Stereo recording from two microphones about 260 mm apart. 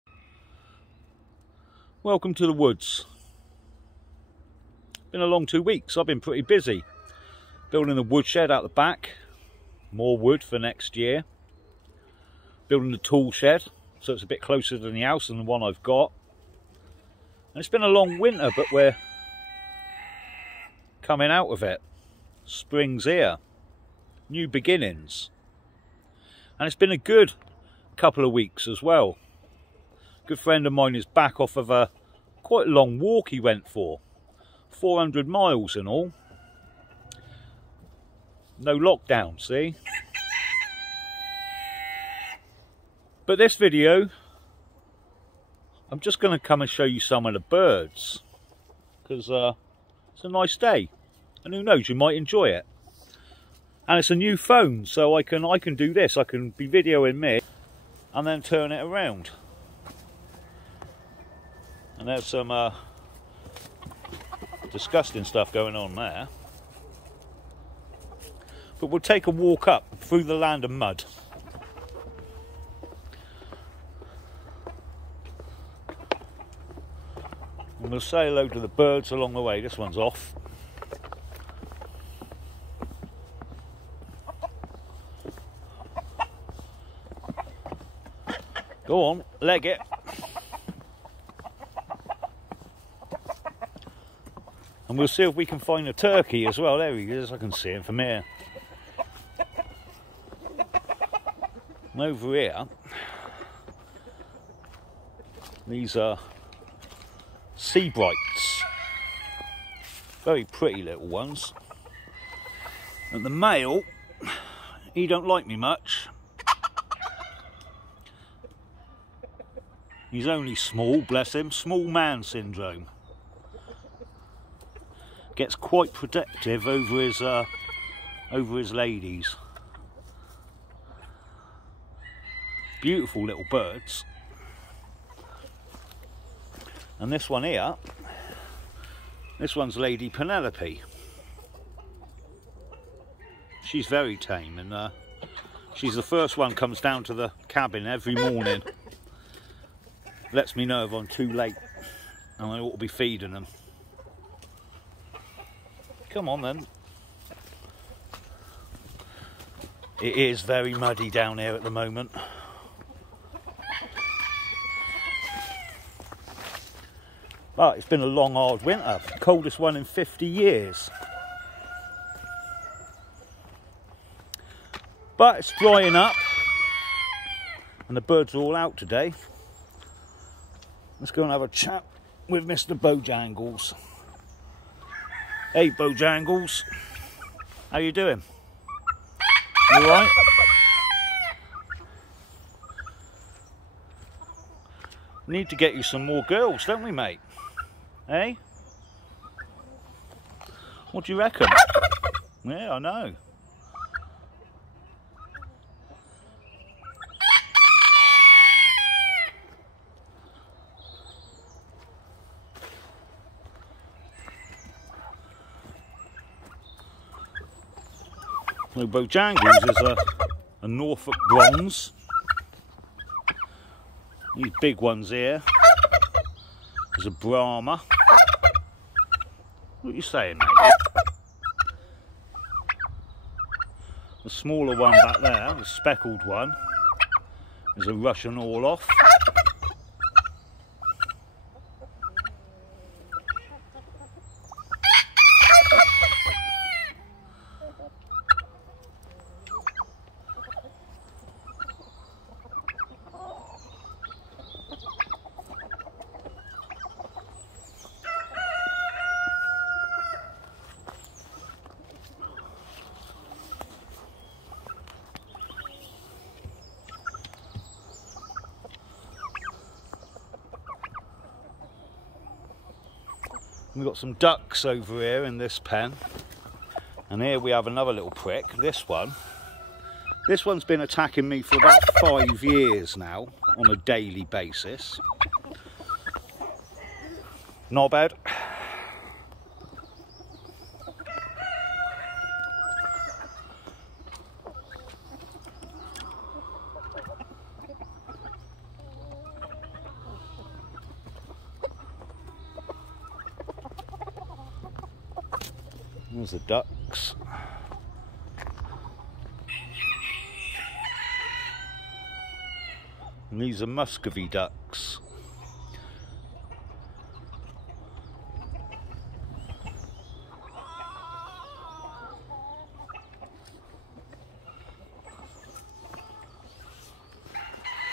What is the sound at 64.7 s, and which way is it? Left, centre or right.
Speech, centre.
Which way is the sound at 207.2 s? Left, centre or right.
Centre.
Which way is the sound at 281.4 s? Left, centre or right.
Left.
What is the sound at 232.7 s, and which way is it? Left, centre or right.
Fowl, left.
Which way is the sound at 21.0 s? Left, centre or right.
Centre.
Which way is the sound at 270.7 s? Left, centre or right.
Centre.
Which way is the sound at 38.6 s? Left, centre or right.
Centre.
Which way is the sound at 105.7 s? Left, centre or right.
Centre.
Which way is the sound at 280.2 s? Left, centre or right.
Centre.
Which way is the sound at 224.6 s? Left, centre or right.
Centre.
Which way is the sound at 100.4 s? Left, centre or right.
Right.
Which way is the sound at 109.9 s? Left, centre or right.
Centre.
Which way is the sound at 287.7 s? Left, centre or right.
Centre.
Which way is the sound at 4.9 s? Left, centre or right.
Centre.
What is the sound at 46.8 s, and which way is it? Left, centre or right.
Speech, centre.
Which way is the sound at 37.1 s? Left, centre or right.
Centre.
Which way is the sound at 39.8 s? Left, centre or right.
Right.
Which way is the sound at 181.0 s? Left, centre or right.
Centre.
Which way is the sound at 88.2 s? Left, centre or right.
Centre.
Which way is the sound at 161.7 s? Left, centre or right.
Centre.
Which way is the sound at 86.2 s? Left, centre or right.
Centre.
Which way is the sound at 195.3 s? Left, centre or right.
Centre.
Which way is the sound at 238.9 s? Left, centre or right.
Left.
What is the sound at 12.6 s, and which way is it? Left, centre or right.
Speech, centre.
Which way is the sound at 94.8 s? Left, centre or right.
Centre.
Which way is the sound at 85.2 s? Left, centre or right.
Centre.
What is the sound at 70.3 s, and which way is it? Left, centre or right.
Speech, centre.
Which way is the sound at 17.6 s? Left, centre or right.
Centre.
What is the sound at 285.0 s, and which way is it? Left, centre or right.
Turkey, left.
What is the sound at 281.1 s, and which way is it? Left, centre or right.
Speech, centre.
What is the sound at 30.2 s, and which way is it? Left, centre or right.
Speech, centre.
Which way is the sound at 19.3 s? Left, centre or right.
Right.